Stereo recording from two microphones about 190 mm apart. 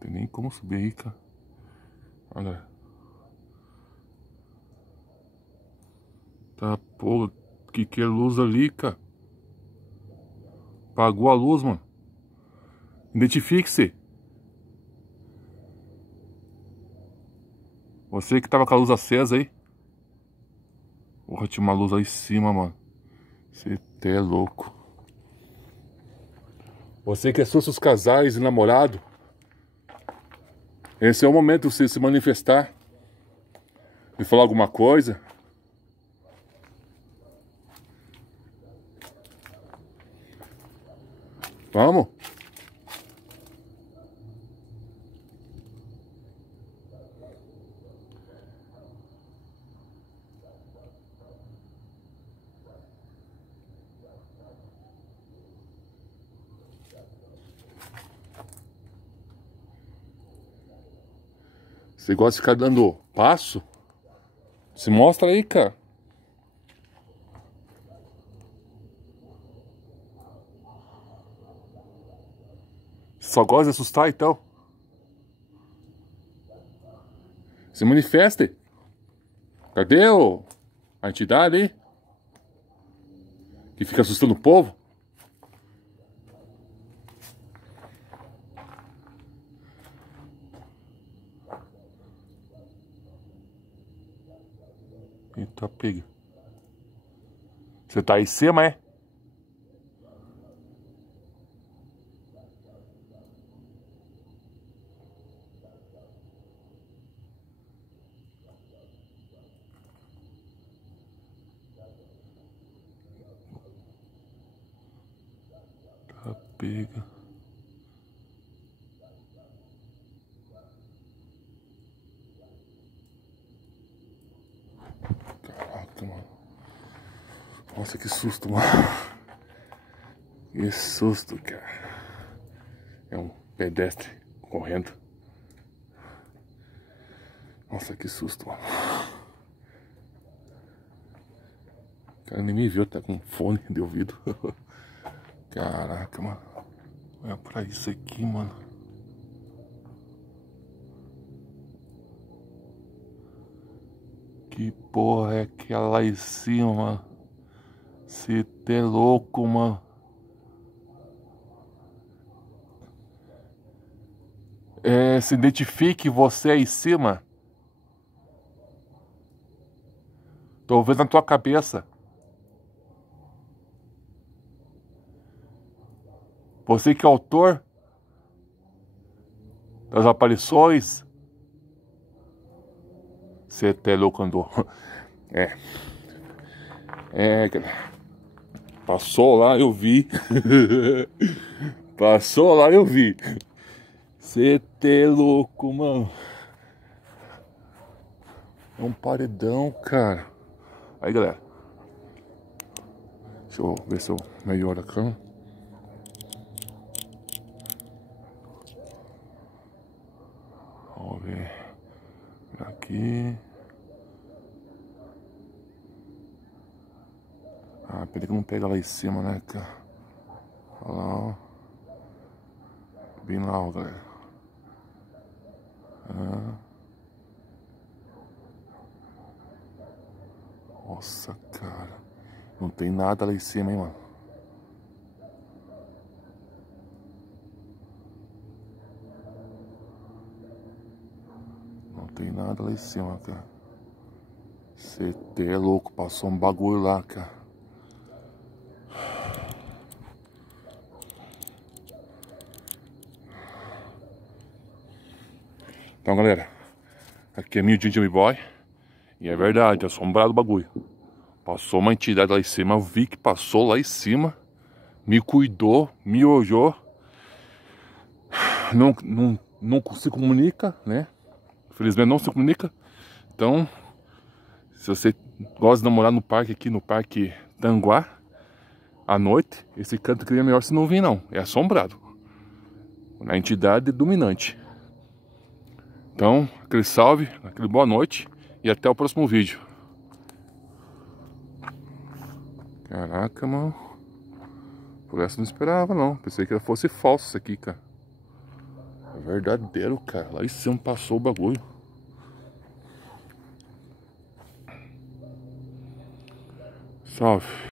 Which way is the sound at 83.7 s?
30° left (ahead or behind).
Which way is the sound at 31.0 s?
20° left (ahead or behind).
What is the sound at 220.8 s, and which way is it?
Speech, 15° left (ahead or behind).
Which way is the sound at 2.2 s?
10° left (ahead or behind).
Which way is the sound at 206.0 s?
35° left (ahead or behind).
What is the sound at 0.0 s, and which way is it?
Speech, 15° left (ahead or behind).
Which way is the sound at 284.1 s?
20° right (ahead or behind).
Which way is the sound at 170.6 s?
5° left (ahead or behind).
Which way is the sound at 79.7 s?
25° left (ahead or behind).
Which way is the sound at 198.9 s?
20° left (ahead or behind).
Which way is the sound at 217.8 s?
15° left (ahead or behind).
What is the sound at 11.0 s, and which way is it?
Speech, 10° left (ahead or behind).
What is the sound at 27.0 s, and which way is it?
Speech, 35° left (ahead or behind).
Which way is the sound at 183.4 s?
5° left (ahead or behind).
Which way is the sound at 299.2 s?
20° left (ahead or behind).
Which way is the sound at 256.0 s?
15° left (ahead or behind).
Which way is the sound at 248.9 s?
30° left (ahead or behind).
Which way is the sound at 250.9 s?
35° left (ahead or behind).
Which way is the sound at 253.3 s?
20° left (ahead or behind).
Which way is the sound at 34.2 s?
20° left (ahead or behind).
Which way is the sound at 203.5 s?
20° left (ahead or behind).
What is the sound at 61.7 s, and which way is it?
Speech, 20° left (ahead or behind).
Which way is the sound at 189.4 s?
30° left (ahead or behind).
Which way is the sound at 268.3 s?
15° right (ahead or behind).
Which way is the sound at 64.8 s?
30° left (ahead or behind).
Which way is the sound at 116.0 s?
10° left (ahead or behind).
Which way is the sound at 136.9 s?
15° left (ahead or behind).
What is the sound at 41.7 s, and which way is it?
Speech, 20° left (ahead or behind).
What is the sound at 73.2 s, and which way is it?
Speech, 15° left (ahead or behind).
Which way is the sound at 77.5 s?
20° left (ahead or behind).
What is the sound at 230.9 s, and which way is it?
Speech, 15° left (ahead or behind).